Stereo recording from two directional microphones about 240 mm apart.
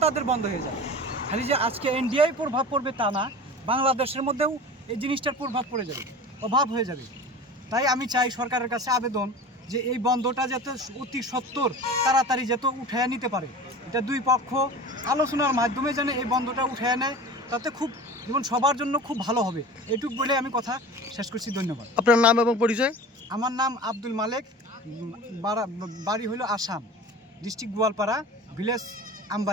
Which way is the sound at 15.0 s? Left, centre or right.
Centre.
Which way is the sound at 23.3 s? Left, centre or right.
Centre.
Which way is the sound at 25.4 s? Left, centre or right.
Centre.